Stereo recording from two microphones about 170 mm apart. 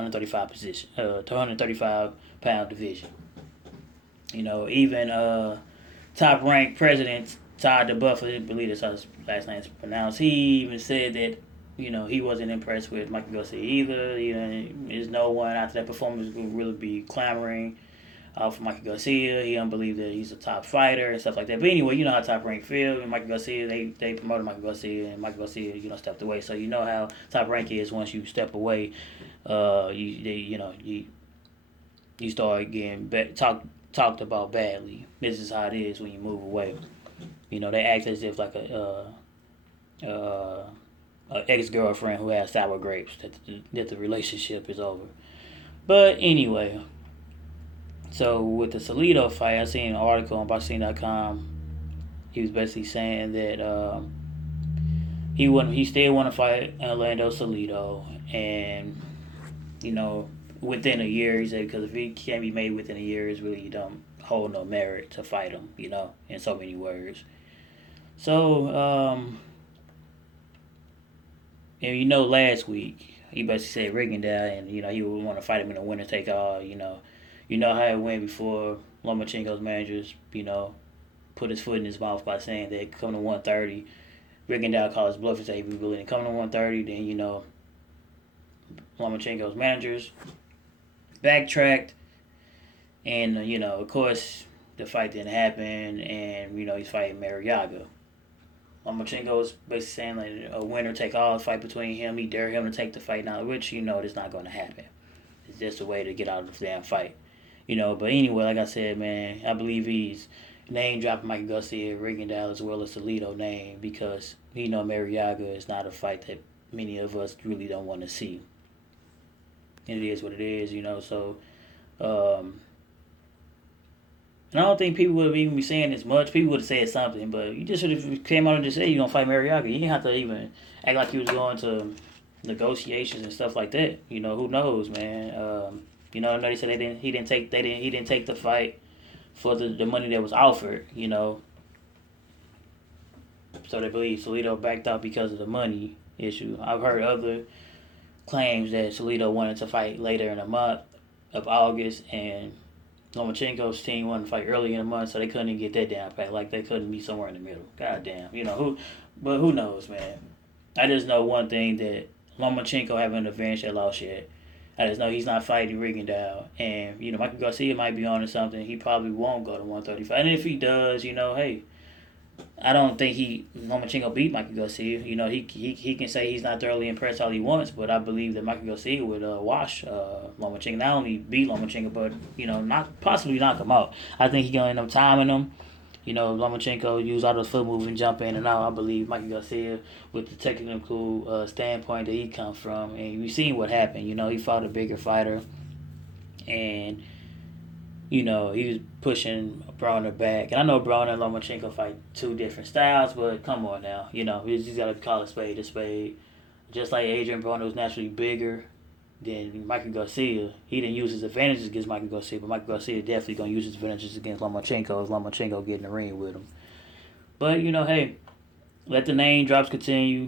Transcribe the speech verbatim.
one thirty-five position, uh, two hundred thirty-five pound division. You know, even uh, top ranked president Todd DeBuff, I believe that's how his last name is pronounced. He even said that, you know, he wasn't impressed with Michael Garcia either. You know, there's no one after that performance who would really be clamoring uh, for Michael Garcia. He don't believe that he's a top fighter and stuff like that. But anyway, you know how Top Rank feel. And Michael Garcia, they, they promoted Michael Garcia, and Michael Garcia, you know, stepped away. So you know how Top Rank is. Once you step away, uh, you they, you know you you start getting be- talk, talked about badly. This is how it is when you move away. You know, they act as if like a uh, uh, a ex-girlfriend who has sour grapes, that the, that the relationship is over. But anyway, so with the Salido fight, I seen an article on boxing dot com. He was basically saying that um, he wouldn't, he still want to fight Orlando Salido, and you know, within a year, he said, because if he can't be made within a year, it's really don't hold no merit to fight him. You know, in so many words. So, um, and you know, last week he basically said Rigondeaux, and you know he would want to fight him in a winner take all. You know, you know how it went before Lomachenko's managers, you know, put his foot in his mouth by saying that come to one thirty. Rigondeaux called his bluff and said he was willing to come to one thirty. Then you know, Lomachenko's managers backtracked, and uh, you know, of course, the fight didn't happen, and you know he's fighting Marriaga. Lomachenko was basically saying like a winner take all fight between him. He dared him to take the fight now, which you know it's not going to happen. It's just a way to get out of the damn fight, you know. But anyway, like I said, man, I believe he's name dropping Michael Garcia, Rigondeaux as well as Salido name because you know Marriaga is not a fight that many of us really don't want to see. And it is what it is, you know. So, um, and I don't think people would even be saying this much. People would have said something, but you just should have came out and just said you're going to fight Marriaga. You didn't have to even act like you was going to negotiations and stuff like that. You know, who knows, man. Um, you know, they said they didn't he didn't take they didn't he didn't take the fight for the, the money that was offered, you know. So they believe Salido backed out because of the money issue. I've heard other claims that Salido wanted to fight later in the month of August, and Lomachenko's team wanted to fight early in the month, so they couldn't even get that down pat. Like they couldn't be somewhere in the middle. God damn, you know who? But who knows, man? I just know one thing, that Lomachenko haven't avenged that loss yet. I just know he's not fighting Rigondeaux, and you know Michael Garcia might be on to something. He probably won't go to one thirty-five, and if he does, you know, hey, I don't think he Lomachenko beat Michael Garcia. You know, he he he can say he's not thoroughly impressed all he wants, but I believe that Michael Garcia would uh, wash uh, Lomachenko. Not only beat Lomachenko, but you know, not possibly knock him out. I think he's gonna end up timing him. You know, Lomachenko use all those foot moves and jump in and out. I believe Michael Garcia, with the technical uh, standpoint that he comes from, and you've seen what happened. You know, he fought a bigger fighter, and you know, he was pushing Broner back. And I know Broner and Lomachenko fight two different styles, but come on now. You know, he's, he's got to call a spade a spade. Just like Adrian Broner was naturally bigger than Michael Garcia, he didn't use his advantages against Michael Garcia, but Michael Garcia definitely going to use his advantages against Lomachenko if Lomachenko get in the ring with him. But, you know, hey, let the name drops continue.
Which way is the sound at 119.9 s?
45° right (ahead or behind).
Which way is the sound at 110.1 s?
35° right (ahead or behind).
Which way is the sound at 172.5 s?
55° right (ahead or behind).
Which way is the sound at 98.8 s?
55° right (ahead or behind).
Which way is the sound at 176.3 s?
50° right (ahead or behind).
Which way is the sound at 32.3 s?
40° right (ahead or behind).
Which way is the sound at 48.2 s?
35° right (ahead or behind).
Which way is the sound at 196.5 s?
45° right (ahead or behind).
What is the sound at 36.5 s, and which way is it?
Speech, 45° right (ahead or behind).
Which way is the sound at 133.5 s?
45° right (ahead or behind).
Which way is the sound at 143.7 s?
40° right (ahead or behind).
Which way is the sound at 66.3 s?
45° right (ahead or behind).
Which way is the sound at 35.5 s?
55° right (ahead or behind).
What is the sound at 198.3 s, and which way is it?
Speech, 40° right (ahead or behind).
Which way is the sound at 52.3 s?
35° right (ahead or behind).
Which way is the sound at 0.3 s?
35° right (ahead or behind).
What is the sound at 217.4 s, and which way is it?
Speech, 35° right (ahead or behind).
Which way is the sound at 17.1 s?
45° right (ahead or behind).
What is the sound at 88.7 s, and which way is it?
Speech, 40° right (ahead or behind).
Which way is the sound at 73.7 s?
55° right (ahead or behind).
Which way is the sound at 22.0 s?
45° right (ahead or behind).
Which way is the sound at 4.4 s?
50° right (ahead or behind).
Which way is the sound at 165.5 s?
55° right (ahead or behind).